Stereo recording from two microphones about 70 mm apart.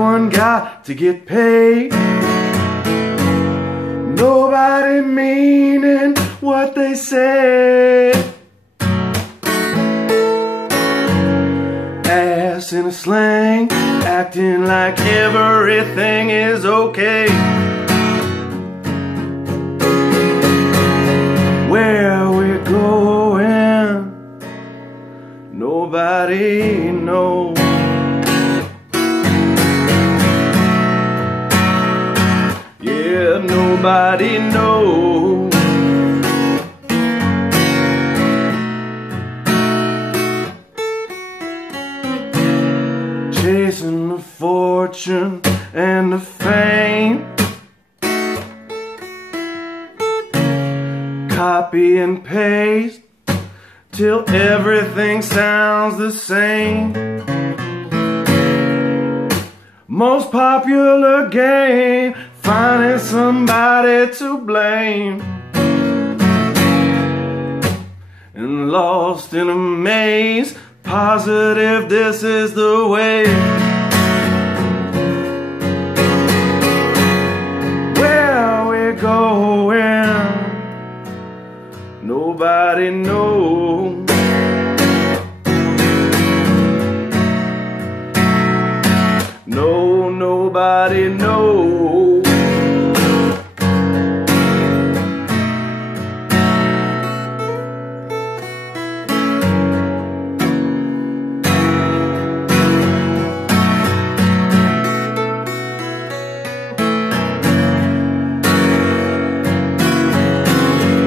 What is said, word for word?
One got to get paid. Nobody meaning what they say. Ass in a slang, acting like everything is okay. Where we're going, nobody knows. Yeah, nobody knows. Chasing the fortune and the fame, copy and paste till everything sounds the same. Most popular game, finding somebody to blame. And lost in a maze, positive this is the way. Where we're going, nobody knows. No, nobody knows.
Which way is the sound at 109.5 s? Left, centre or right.
Right.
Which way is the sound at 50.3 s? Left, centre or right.
Right.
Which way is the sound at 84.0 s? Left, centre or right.
Right.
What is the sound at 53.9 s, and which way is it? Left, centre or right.
Music, left.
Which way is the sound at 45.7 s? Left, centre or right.
Centre.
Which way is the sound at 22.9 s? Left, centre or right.
Centre.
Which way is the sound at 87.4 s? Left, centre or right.
Right.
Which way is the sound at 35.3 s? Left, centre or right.
Right.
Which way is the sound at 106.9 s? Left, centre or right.
Right.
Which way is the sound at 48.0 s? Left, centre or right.
Right.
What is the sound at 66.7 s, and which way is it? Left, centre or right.
Music, right.